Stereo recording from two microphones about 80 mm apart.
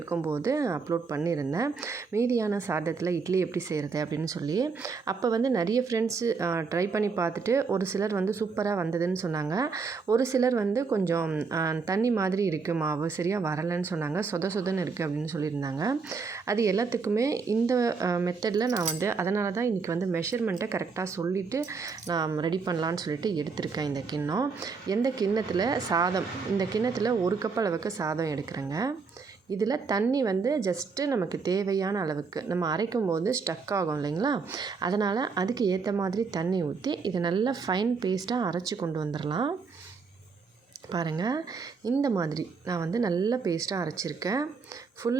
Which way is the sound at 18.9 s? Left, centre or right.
Right.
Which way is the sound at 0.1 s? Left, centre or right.
Right.